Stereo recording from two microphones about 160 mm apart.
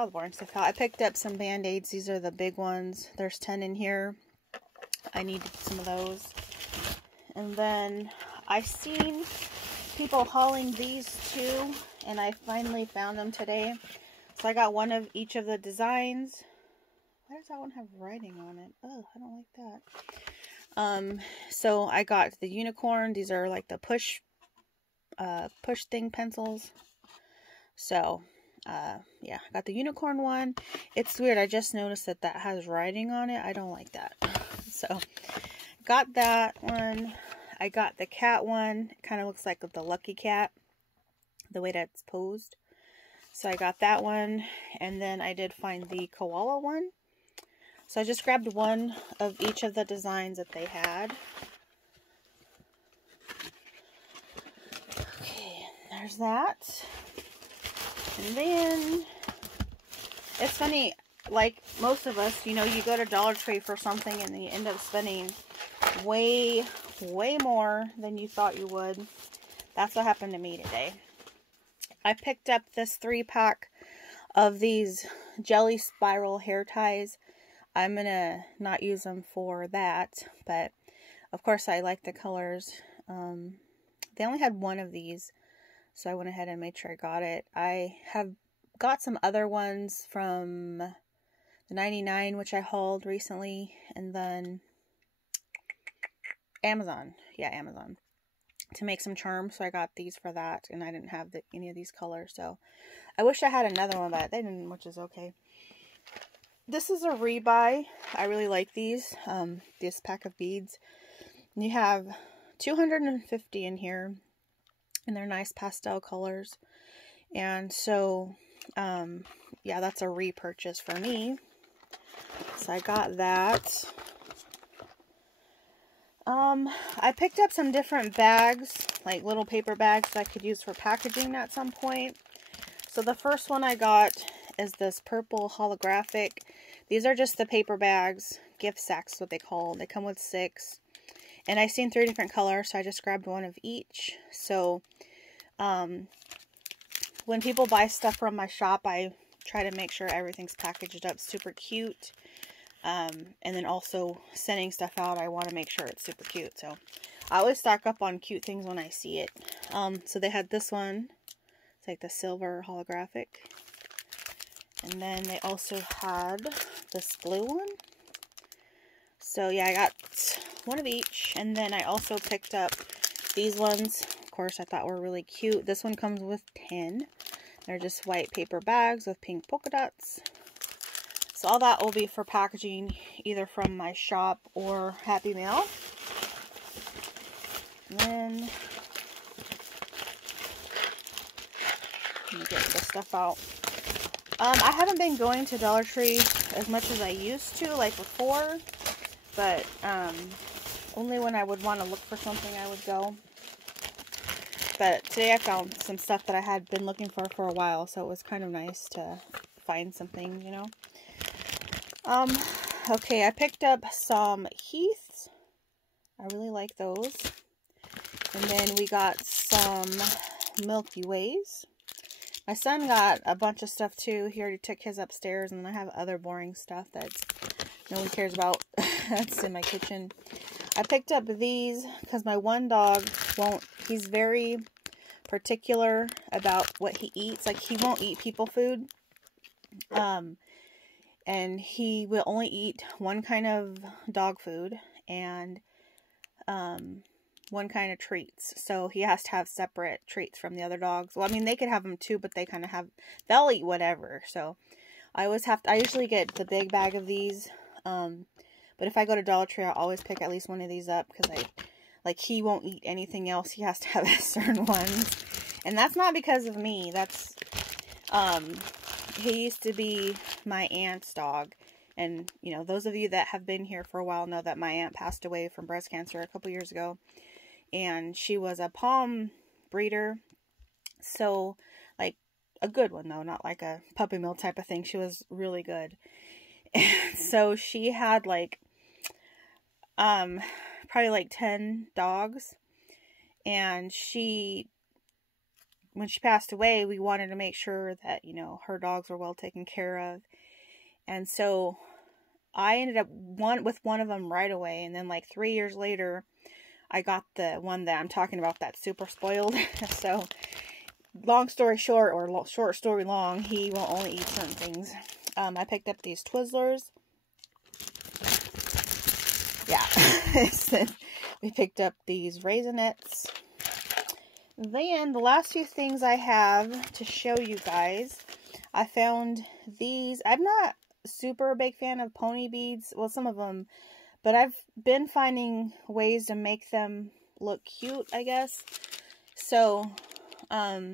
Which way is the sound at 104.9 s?
20° right (ahead or behind).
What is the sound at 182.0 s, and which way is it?
Speech, 10° right (ahead or behind).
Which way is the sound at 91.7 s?
5° right (ahead or behind).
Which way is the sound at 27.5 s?
5° left (ahead or behind).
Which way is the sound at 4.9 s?
Centre (ahead or behind).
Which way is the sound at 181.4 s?
5° right (ahead or behind).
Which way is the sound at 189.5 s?
35° right (ahead or behind).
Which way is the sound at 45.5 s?
10° right (ahead or behind).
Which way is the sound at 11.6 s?
40° right (ahead or behind).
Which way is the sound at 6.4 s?
45° right (ahead or behind).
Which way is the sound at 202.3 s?
30° right (ahead or behind).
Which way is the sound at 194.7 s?
10° right (ahead or behind).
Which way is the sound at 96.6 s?
5° right (ahead or behind).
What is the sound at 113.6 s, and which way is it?
Speech, centre (ahead or behind).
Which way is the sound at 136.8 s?
Centre (ahead or behind).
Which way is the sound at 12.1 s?
25° right (ahead or behind).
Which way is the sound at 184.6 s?
30° right (ahead or behind).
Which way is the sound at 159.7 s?
5° right (ahead or behind).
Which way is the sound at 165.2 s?
5° right (ahead or behind).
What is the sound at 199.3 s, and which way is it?
Speech, 15° right (ahead or behind).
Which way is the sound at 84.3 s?
10° right (ahead or behind).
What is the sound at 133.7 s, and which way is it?
Speech, 5° right (ahead or behind).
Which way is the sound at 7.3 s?
15° right (ahead or behind).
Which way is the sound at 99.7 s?
5° right (ahead or behind).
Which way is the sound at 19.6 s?
10° right (ahead or behind).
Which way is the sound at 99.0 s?
65° left (ahead or behind).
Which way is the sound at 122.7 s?
10° left (ahead or behind).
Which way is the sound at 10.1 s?
20° right (ahead or behind).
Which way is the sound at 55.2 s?
Centre (ahead or behind).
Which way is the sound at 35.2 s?
Centre (ahead or behind).